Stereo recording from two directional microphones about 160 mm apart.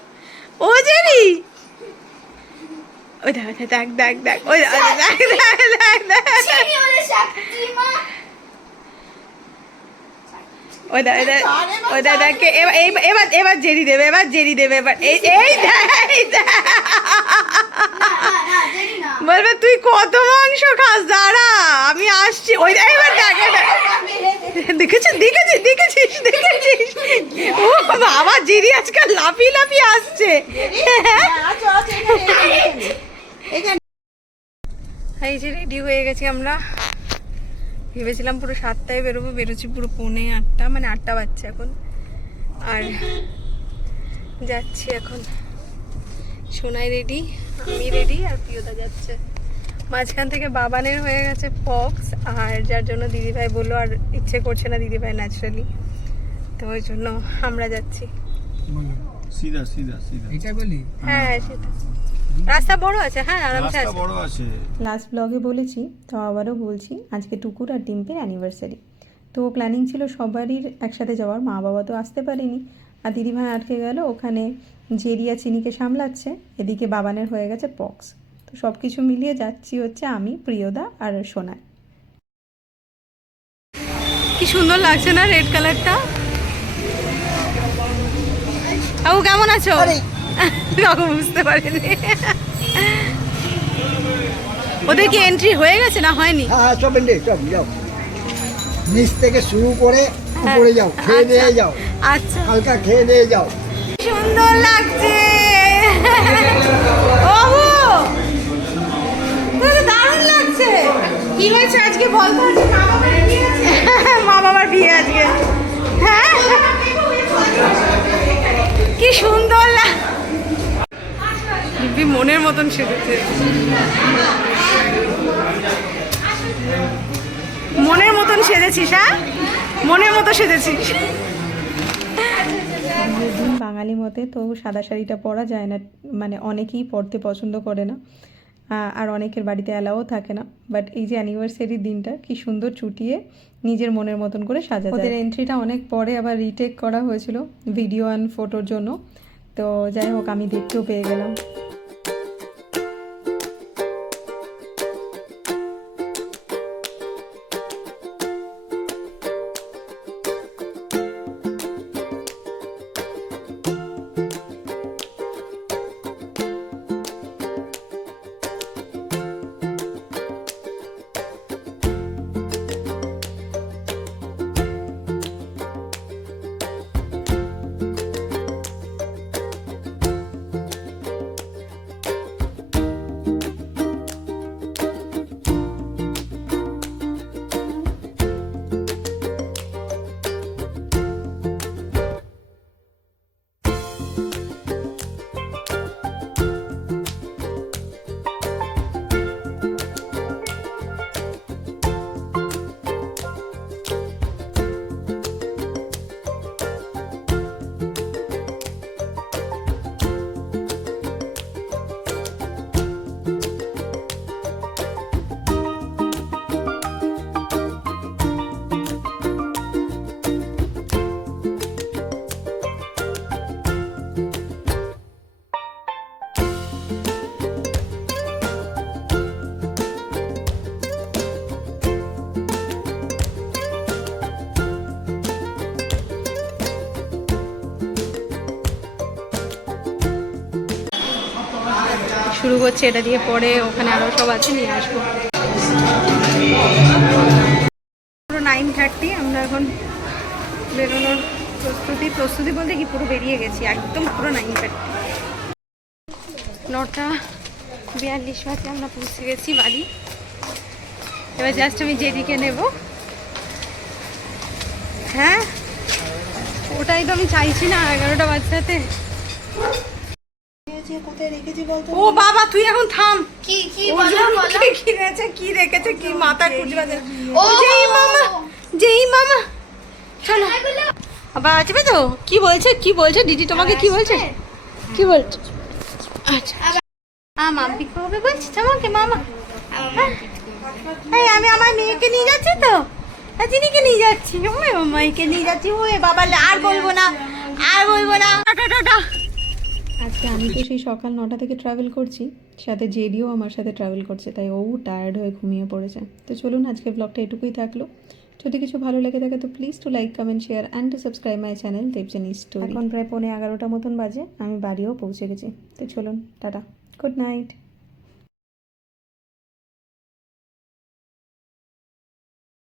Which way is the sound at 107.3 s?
Centre (ahead or behind).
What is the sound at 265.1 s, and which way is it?
Speech, 15° right (ahead or behind).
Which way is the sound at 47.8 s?
Centre (ahead or behind).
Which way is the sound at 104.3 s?
Centre (ahead or behind).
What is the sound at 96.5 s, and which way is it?
Speech, 45° right (ahead or behind).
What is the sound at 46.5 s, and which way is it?
Speech, 75° left (ahead or behind).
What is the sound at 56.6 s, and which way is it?
Speech, 15° left (ahead or behind).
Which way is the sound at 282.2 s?
35° left (ahead or behind).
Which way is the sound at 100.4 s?
10° right (ahead or behind).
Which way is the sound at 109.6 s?
15° right (ahead or behind).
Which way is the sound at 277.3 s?
30° left (ahead or behind).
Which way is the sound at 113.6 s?
25° left (ahead or behind).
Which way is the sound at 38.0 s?
10° left (ahead or behind).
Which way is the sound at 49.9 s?
10° left (ahead or behind).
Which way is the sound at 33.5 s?
30° right (ahead or behind).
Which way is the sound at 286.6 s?
65° left (ahead or behind).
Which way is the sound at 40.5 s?
15° left (ahead or behind).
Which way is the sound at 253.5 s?
5° left (ahead or behind).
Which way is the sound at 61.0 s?
10° left (ahead or behind).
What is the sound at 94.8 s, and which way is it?
A woman's voice, 5° left (ahead or behind).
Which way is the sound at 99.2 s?
90° right.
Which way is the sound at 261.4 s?
Centre (ahead or behind).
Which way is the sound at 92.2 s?
Centre (ahead or behind).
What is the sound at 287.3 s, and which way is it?
Speech, 5° left (ahead or behind).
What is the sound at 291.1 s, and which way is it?
Speech, 10° left (ahead or behind).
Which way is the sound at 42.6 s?
20° left (ahead or behind).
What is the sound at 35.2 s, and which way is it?
Speech, centre (ahead or behind).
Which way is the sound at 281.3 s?
10° left (ahead or behind).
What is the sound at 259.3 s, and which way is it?
Speech, centre (ahead or behind).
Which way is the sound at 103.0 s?
45° right (ahead or behind).